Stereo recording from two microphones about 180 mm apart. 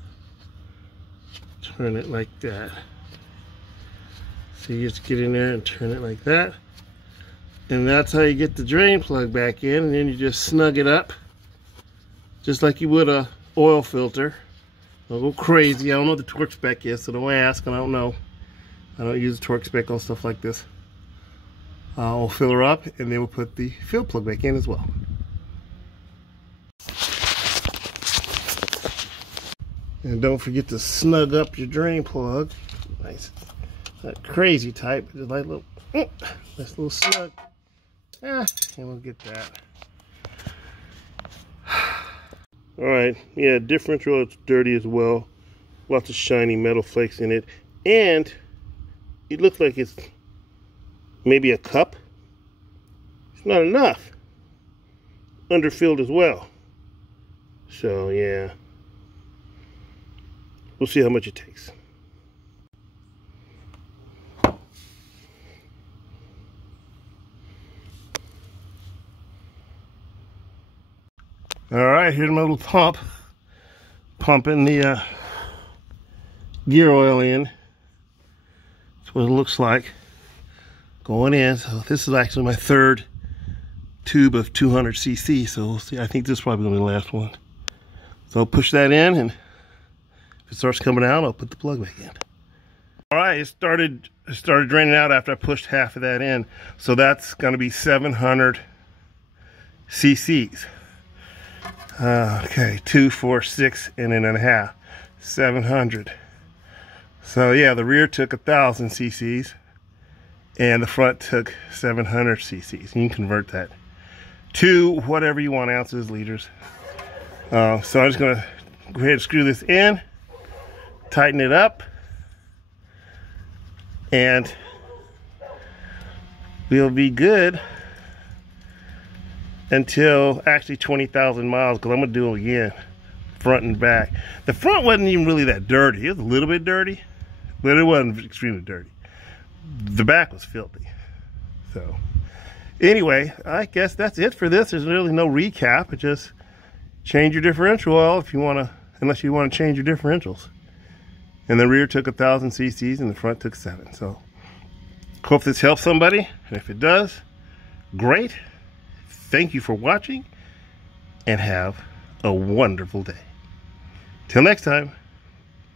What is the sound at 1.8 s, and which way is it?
Speech, 20° left (ahead or behind).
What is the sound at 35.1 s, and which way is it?
Speech, 25° right (ahead or behind).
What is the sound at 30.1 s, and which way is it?
Speech, 25° right (ahead or behind).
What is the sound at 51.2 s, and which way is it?
Speech, centre (ahead or behind).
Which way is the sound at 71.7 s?
10° right (ahead or behind).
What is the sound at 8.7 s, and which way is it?
Speech, 25° left (ahead or behind).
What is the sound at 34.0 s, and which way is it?
Speech, 15° right (ahead or behind).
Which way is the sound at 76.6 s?
20° right (ahead or behind).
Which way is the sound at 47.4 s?
5° right (ahead or behind).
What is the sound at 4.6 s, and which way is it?
Speech, 20° left (ahead or behind).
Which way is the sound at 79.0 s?
5° right (ahead or behind).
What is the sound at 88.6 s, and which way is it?
Speech, 5° right (ahead or behind).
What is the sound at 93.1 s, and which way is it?
Speech, 5° left (ahead or behind).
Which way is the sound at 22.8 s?
10° left (ahead or behind).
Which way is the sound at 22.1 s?
30° left (ahead or behind).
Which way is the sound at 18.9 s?
15° left (ahead or behind).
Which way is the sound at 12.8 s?
20° left (ahead or behind).